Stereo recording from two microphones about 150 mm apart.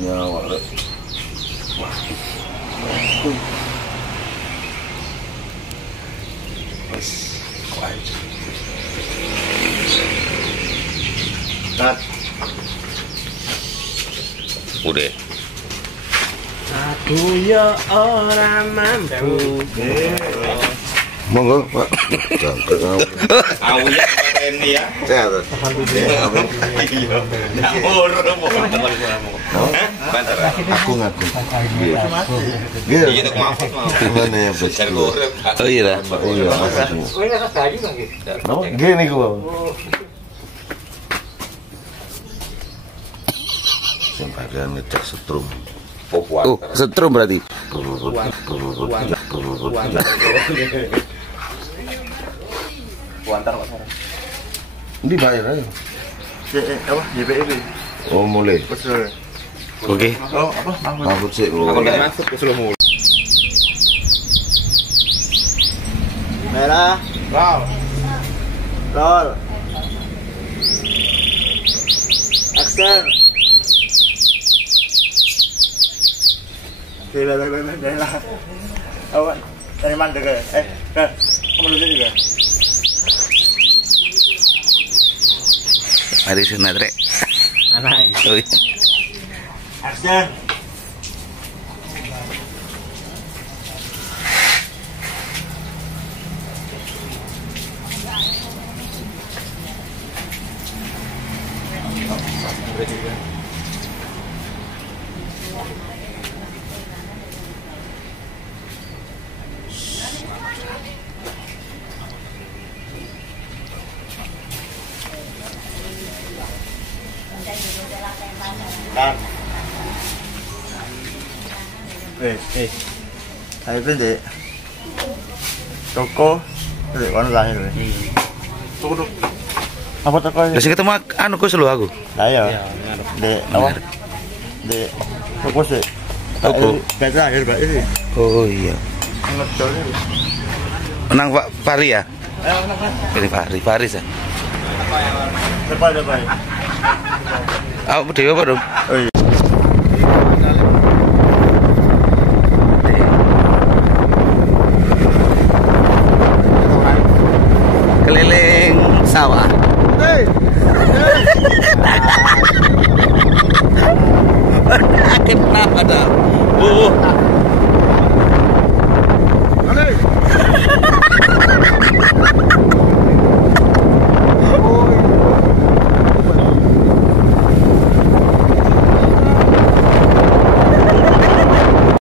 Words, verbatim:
يا ولد بس quiet. Cut. Udah. Aku ya orang mampu. Monggo Pak. Aku ya ini ya. Sehat. Alhamdulillah. Aku ngaku. Iya. Iya tak maaf mau. Mana ya besar. Oh iya. Iya. Gini gua. Ada ngecek setrum. Oh, setrum berarti. Puantar kok sekarang. Ini bayar aja. Apa? J P E. Oh, mulai. Betul. Oke. Oh, apa? Mahfud sih. Aku enggak masuk ke seluruh. Merah. Roll. Roll. Action. Gila, gila, gila. Awak dari mana ke? Eh, ke. Kamu dulu juga. Hari sunat rek. Anak ini. Action. Eh, eh, hai bên đấy, toko, để con lahir đấy. Toko tuh, apa toko? Masih ketemu anu kus lu aku. Lah ya, de apa? De toko sih. Toko. Kayak lahir pak ini. Oh iya. Menang Pak Fahri ya? Eh, menang. Ini Fahri, Fahri sih. Depan depan. Aku dewa apa dong? Oh iya. Keliling sawah. Hey. Kenapa ada? Oh.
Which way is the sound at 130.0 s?
5° left (ahead or behind).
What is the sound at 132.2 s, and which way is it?
Speech, 15° left (ahead or behind).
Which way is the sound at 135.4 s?
15° left (ahead or behind).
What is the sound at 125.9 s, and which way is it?
Speech, 10° left (ahead or behind).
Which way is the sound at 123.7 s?
20° left (ahead or behind).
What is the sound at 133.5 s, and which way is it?
Speech, 5° left (ahead or behind).